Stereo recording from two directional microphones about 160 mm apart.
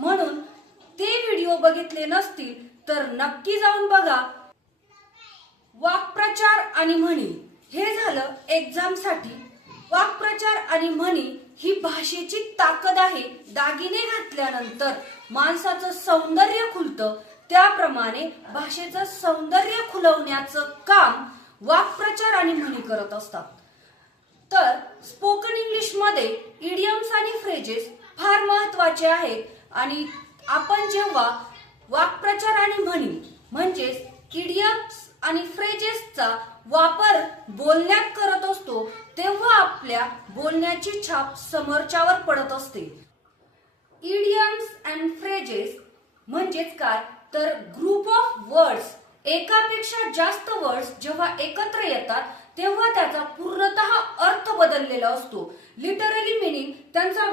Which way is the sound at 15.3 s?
15° right (ahead or behind).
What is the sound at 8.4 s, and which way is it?
A woman's voice, 15° right (ahead or behind).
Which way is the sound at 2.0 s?
15° right (ahead or behind).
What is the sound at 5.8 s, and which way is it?
A woman's voice, 15° right (ahead or behind).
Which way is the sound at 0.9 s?
15° right (ahead or behind).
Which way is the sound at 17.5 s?
15° right (ahead or behind).